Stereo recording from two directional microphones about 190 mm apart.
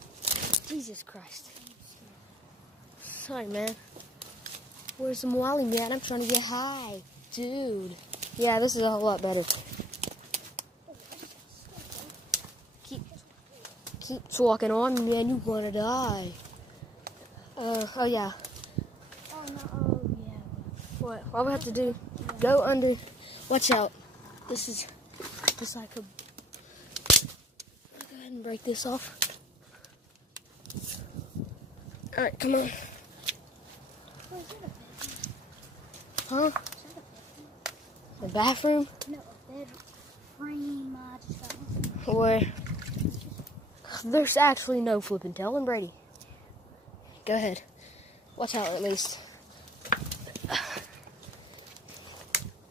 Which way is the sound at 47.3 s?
35° left (ahead or behind).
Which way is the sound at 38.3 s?
25° left (ahead or behind).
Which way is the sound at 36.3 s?
40° left (ahead or behind).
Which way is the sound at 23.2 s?
35° left (ahead or behind).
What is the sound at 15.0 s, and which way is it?
Speech, 20° left (ahead or behind).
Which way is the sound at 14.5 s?
5° left (ahead or behind).